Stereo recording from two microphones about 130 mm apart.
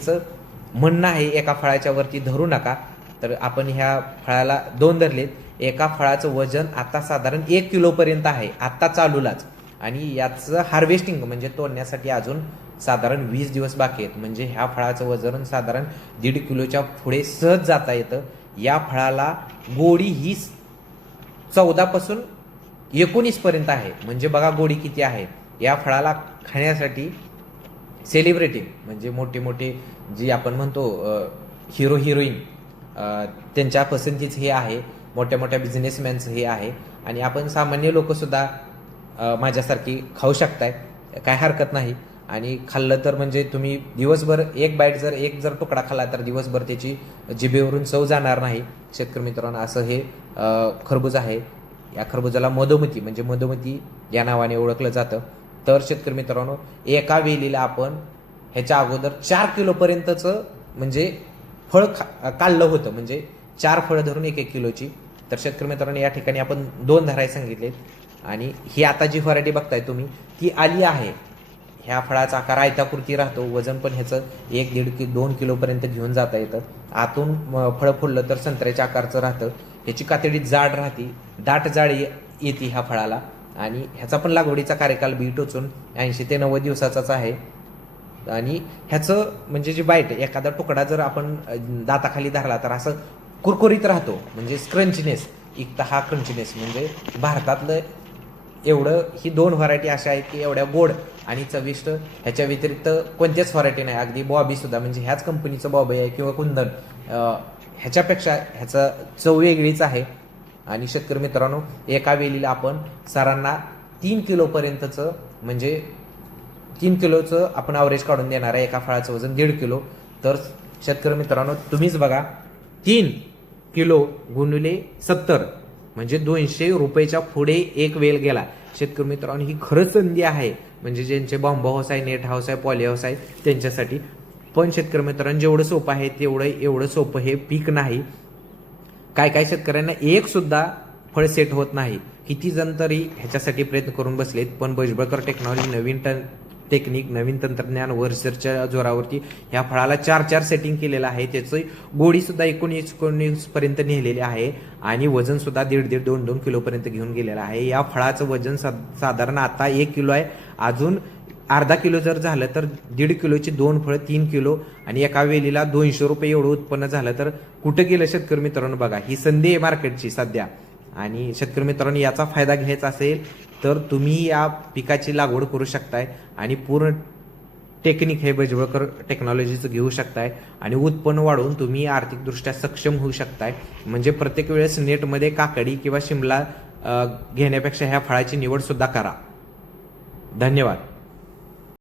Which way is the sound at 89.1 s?
40° right (ahead or behind).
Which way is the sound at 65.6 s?
45° right (ahead or behind).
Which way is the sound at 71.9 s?
30° right (ahead or behind).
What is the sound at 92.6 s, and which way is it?
A man's voice, 35° right (ahead or behind).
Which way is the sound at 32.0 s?
20° left (ahead or behind).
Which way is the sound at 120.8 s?
30° right (ahead or behind).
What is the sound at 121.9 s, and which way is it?
A man's voice, 20° right (ahead or behind).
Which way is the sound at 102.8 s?
30° right (ahead or behind).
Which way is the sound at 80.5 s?
40° right (ahead or behind).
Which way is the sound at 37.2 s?
30° right (ahead or behind).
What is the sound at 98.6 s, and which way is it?
Speech, 25° right (ahead or behind).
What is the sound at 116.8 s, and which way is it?
Speech, 30° right (ahead or behind).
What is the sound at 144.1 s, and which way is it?
A man's voice, 10° right (ahead or behind).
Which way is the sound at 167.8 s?
10° right (ahead or behind).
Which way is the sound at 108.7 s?
25° right (ahead or behind).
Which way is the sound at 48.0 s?
35° right (ahead or behind).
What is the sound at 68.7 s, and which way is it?
A man's voice, 40° right (ahead or behind).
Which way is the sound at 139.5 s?
15° right (ahead or behind).